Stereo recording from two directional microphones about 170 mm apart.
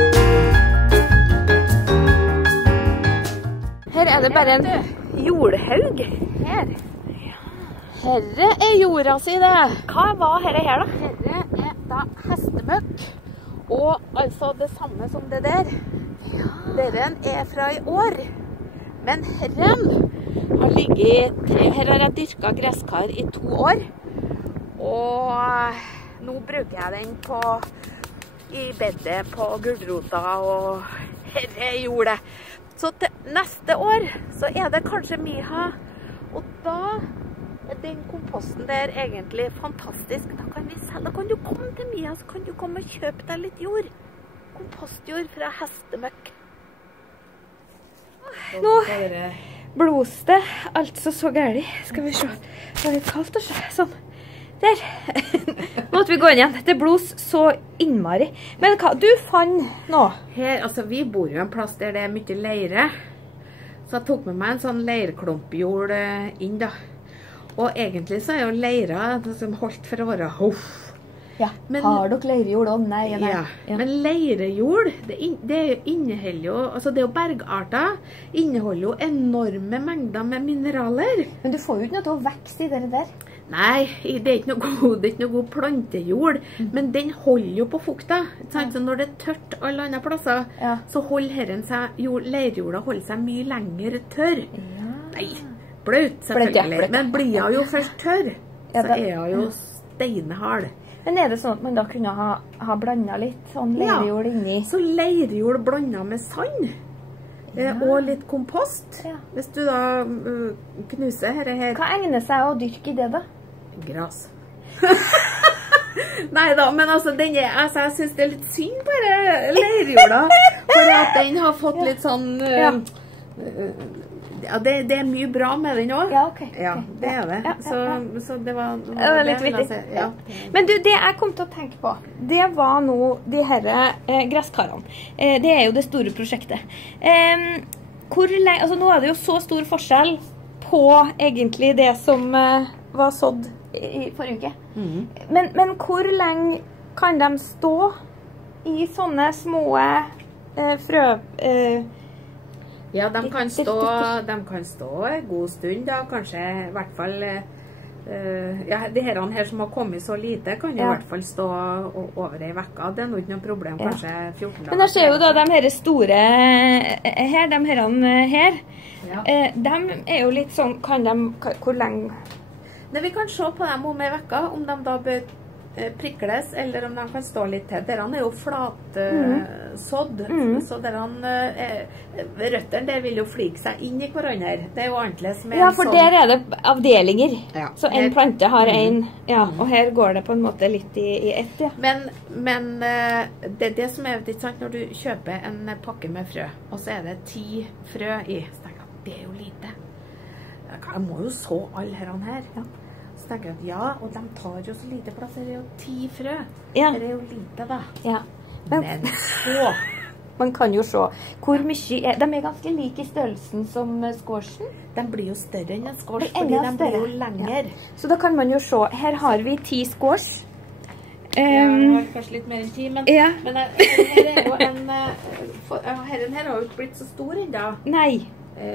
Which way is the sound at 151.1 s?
40° left (ahead or behind).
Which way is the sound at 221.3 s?
45° right (ahead or behind).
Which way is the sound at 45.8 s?
10° left (ahead or behind).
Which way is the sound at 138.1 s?
45° left (ahead or behind).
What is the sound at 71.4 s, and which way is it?
A woman's voice, 25° left (ahead or behind).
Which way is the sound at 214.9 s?
15° right (ahead or behind).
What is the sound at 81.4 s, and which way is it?
A woman's voice, 15° left (ahead or behind).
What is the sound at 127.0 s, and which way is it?
A woman's voice, 15° right (ahead or behind).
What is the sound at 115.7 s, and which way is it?
A woman's voice, 15° right (ahead or behind).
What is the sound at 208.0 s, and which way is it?
A woman's voice, 25° left (ahead or behind).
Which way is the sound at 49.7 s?
Centre (ahead or behind).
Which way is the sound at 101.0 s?
15° left (ahead or behind).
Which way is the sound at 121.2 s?
25° right (ahead or behind).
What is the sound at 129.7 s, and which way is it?
A woman's voice, 20° right (ahead or behind).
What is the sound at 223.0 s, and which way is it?
Speech, 50° right (ahead or behind).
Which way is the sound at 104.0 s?
10° left (ahead or behind).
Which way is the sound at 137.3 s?
45° left (ahead or behind).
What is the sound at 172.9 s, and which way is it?
A woman's voice, 15° right (ahead or behind).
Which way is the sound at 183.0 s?
15° right (ahead or behind).